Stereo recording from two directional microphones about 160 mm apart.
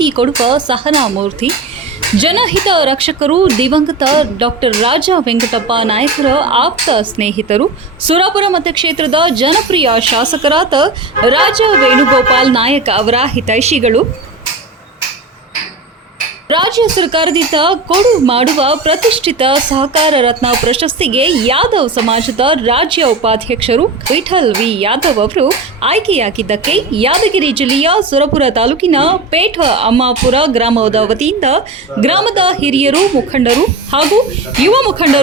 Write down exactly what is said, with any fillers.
ಶಕ್ತಿ ಕೊಡುವ ಸಹನಾಮೂರ್ತಿ, ಜನಹಿತ ರಕ್ಷಕರು, ದಿವಂಗತ ಡಾಕ್ಟರ್ ರಾಜ ವೆಂಕಟಪ್ಪ ನಾಯಕರ ಆಪ್ತ ಸ್ನೇಹಿತರು, ಸುರಪುರ ಮತಕ್ಷೇತ್ರದ ಜನಪ್ರಿಯ ಶಾಸಕರಾದ ರಾಜ ವೇಣುಗೋಪಾಲ್ ನಾಯಕ ಅವರ ಹಿತೈಷಿಗಳು, ರಾಜ್ಯ ಸರ್ಕಾರದಿಂದ ಕೊಡು ಮಾಡುವ ಪ್ರತಿಷ್ಠಿತ ಸಹಕಾರ ರತ್ನ ಪ್ರಶಸ್ತಿಗೆ ಯಾದವ್ ಸಮಾಜದ ರಾಜ್ಯ ಉಪಾಧ್ಯಕ್ಷರು ವಿಠಲ್ ವಿ ಯಾದವ್ ಅವರು ಆಯ್ಕೆಯಾಗಿದ್ದಕ್ಕೆ ಯಾದಗಿರಿ ಜಿಲ್ಲೆಯ ಸುರಪುರ ತಾಲೂಕಿನ ಪೇಠ ಅಮ್ಮಾಪುರ ಗ್ರಾಮದ ವತಿಯಿಂದ ಗ್ರಾಮದ ಹಿರಿಯರು, ಮುಖಂಡರು ಹಾಗೂ ಯುವ ಮುಖಂಡರು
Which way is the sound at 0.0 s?
30° right (ahead or behind).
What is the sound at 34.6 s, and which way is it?
Speech, 35° right (ahead or behind).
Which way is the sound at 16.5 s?
25° right (ahead or behind).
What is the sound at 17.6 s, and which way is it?
Speech, 30° right (ahead or behind).